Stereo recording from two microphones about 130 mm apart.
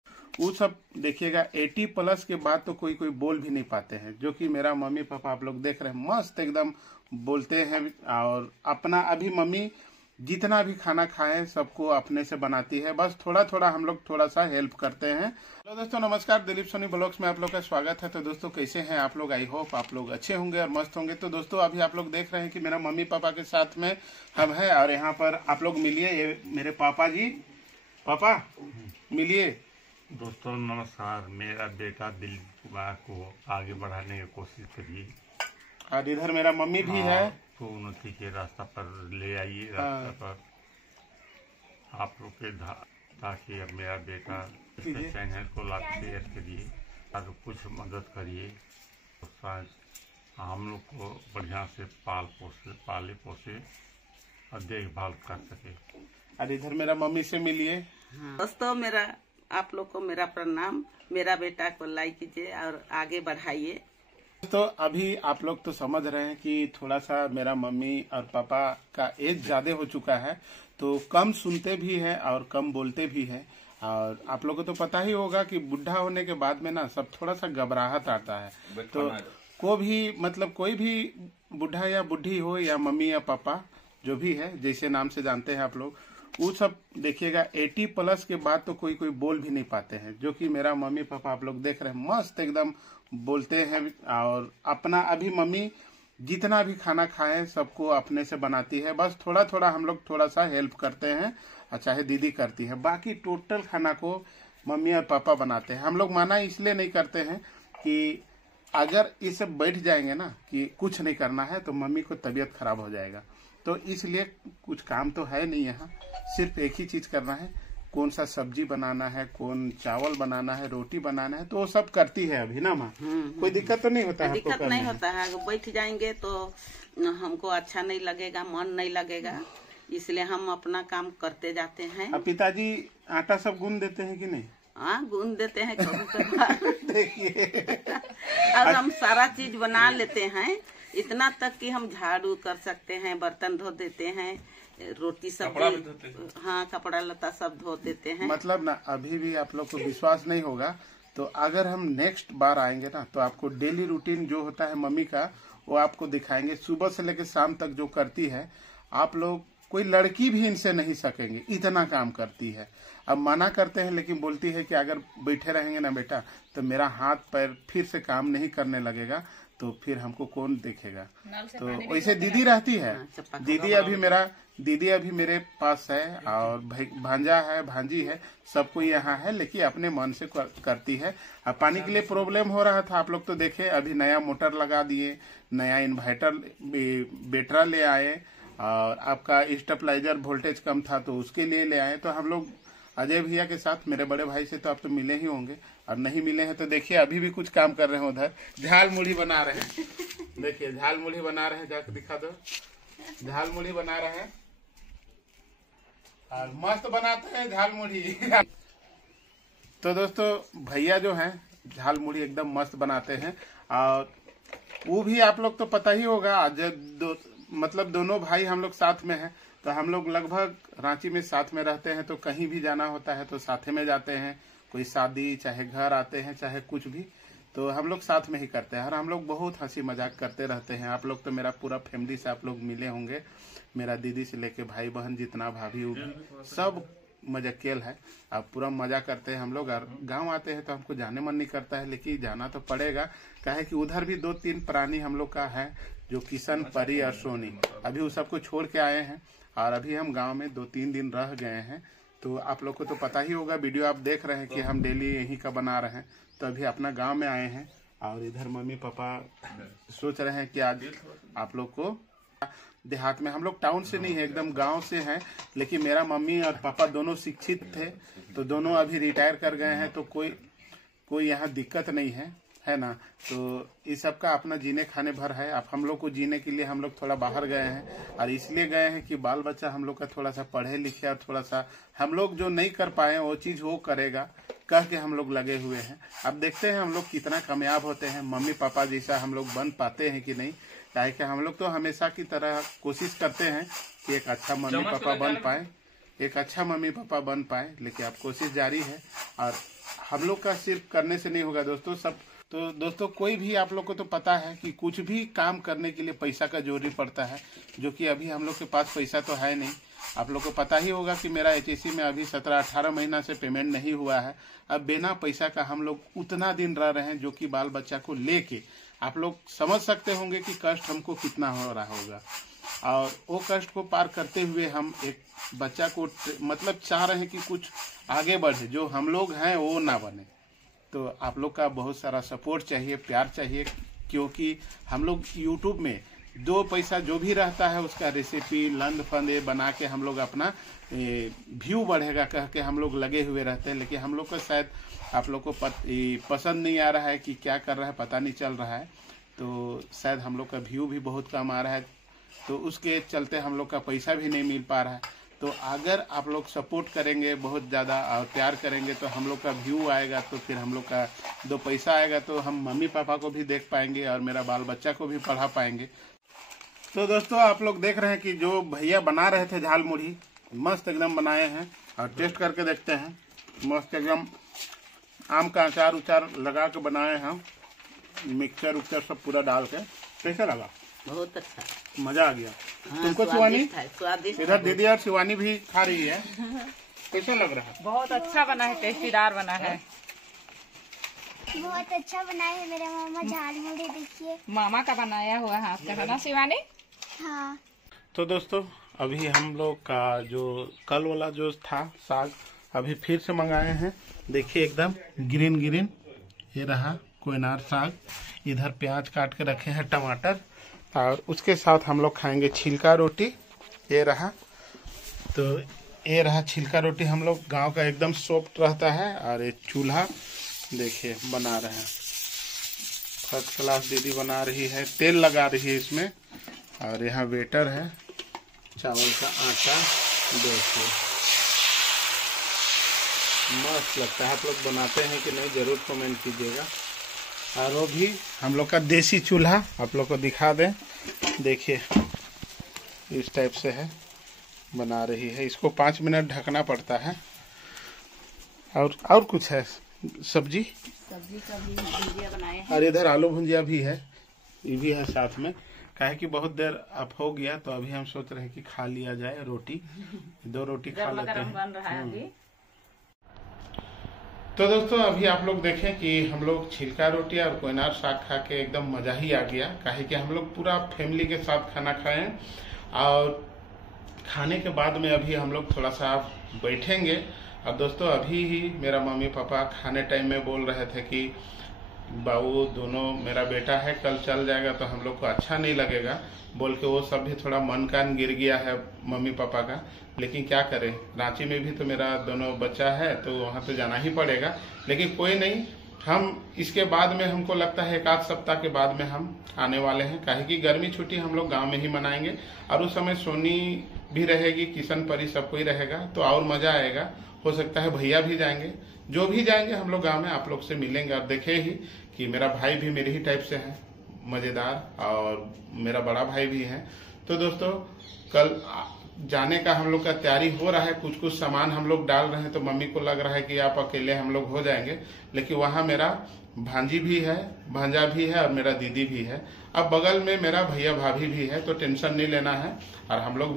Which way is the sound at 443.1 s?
5° right (ahead or behind).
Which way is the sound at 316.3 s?
45° right (ahead or behind).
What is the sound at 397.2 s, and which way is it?
A child's voice, 20° right (ahead or behind).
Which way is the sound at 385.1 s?
Centre (ahead or behind).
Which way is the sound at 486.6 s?
5° right (ahead or behind).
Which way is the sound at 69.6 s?
25° right (ahead or behind).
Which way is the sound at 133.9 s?
30° right (ahead or behind).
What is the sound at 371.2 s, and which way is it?
A man's voice, 20° right (ahead or behind).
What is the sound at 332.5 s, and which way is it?
Speech, 45° right (ahead or behind).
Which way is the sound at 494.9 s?
Centre (ahead or behind).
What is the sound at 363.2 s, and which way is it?
A man's voice, 40° right (ahead or behind).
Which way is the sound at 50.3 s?
10° left (ahead or behind).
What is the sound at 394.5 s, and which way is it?
Speech, 90° left.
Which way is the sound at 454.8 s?
65° left (ahead or behind).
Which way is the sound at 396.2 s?
40° left (ahead or behind).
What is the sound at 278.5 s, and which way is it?
A man's voice, 25° right (ahead or behind).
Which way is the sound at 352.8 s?
45° right (ahead or behind).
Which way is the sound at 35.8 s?
45° right (ahead or behind).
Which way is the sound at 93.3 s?
35° right (ahead or behind).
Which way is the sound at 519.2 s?
10° right (ahead or behind).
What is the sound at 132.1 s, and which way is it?
Speech, 20° right (ahead or behind).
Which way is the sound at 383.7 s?
15° left (ahead or behind).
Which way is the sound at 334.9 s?
40° right (ahead or behind).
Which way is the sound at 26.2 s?
15° right (ahead or behind).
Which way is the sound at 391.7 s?
15° right (ahead or behind).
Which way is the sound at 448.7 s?
5° right (ahead or behind).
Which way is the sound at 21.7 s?
40° right (ahead or behind).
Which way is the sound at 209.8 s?
15° right (ahead or behind).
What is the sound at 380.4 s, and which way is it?
Speech, 15° right (ahead or behind).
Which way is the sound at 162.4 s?
30° right (ahead or behind).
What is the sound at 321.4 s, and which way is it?
A man's voice, 35° right (ahead or behind).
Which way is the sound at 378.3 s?
25° right (ahead or behind).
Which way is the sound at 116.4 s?
30° right (ahead or behind).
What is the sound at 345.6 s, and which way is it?
Speech, 45° right (ahead or behind).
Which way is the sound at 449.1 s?
30° right (ahead or behind).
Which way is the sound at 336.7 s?
45° right (ahead or behind).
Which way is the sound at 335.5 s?
25° right (ahead or behind).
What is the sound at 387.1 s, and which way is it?
Speech, 90° left.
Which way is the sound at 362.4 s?
20° right (ahead or behind).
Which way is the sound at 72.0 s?
25° right (ahead or behind).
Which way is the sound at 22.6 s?
20° right (ahead or behind).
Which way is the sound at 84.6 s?
45° right (ahead or behind).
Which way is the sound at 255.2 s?
20° right (ahead or behind).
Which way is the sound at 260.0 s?
25° right (ahead or behind).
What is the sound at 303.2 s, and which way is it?
A man's voice, 45° right (ahead or behind).